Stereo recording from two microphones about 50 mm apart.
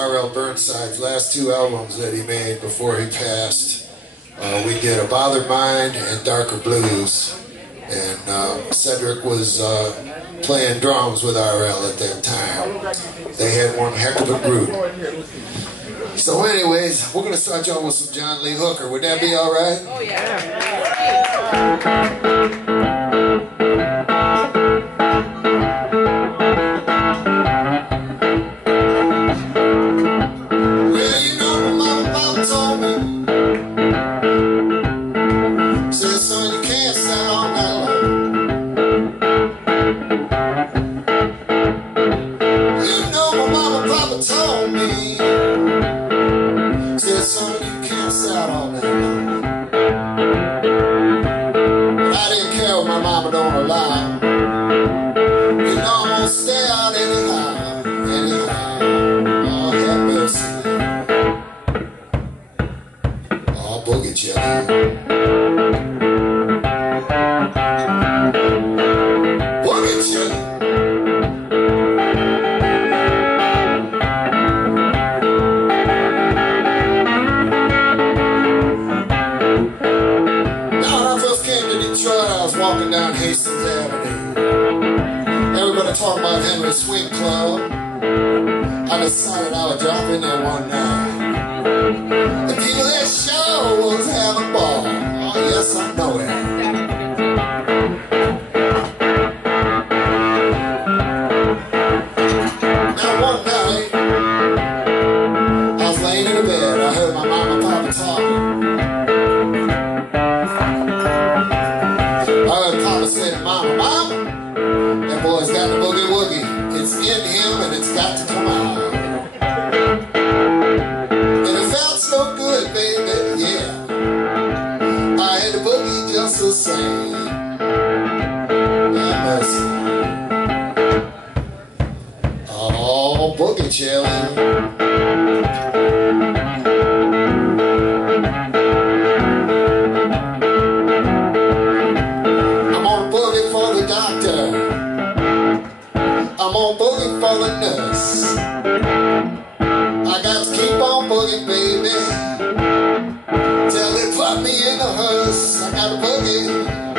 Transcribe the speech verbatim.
R L Burnside's last two albums that he made before he passed. Uh, we did A Bothered Mind and Darker Blues. And uh, Cedric was uh, playing drums with R L at that time. They had one heck of a group. So anyways, we're going to start y'all with some John Lee Hooker. Would that be all right? Oh, yeah. Swing club. I decided I would drop in there one night. The people that show was having a ball. Oh yes, I know it. Now one night, I was laying in the bed. I heard my mama and papa talking. I heard Papa say, "Mama, Mama, that boy's got the boogie woogie. It's in him and it's got to come out." And it felt so good, baby, yeah. I had the boogie just the same. Have mercy. Oh, boogie chillin'. I'm on boogie for the doctor. I'm on boogie for the nurse. I got to keep on boogie, baby, till they put me in a hearse. I got a boogie.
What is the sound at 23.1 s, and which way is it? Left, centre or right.
Music, centre.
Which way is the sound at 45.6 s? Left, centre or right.
Centre.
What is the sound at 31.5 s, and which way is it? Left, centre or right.
Music, right.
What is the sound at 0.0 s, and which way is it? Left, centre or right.
A man's voice, right.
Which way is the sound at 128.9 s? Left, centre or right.
Right.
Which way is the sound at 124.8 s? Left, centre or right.
Right.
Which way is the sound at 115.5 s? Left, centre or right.
Right.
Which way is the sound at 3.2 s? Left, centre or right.
Right.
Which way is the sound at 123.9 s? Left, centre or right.
Centre.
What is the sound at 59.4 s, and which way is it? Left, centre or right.
Music, right.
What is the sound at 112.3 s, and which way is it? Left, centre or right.
Music, right.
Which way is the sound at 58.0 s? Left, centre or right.
Right.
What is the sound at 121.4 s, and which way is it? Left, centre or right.
Music, right.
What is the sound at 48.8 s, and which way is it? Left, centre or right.
Music, left.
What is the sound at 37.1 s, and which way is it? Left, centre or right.
Music, right.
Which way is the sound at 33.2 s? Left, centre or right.
Centre.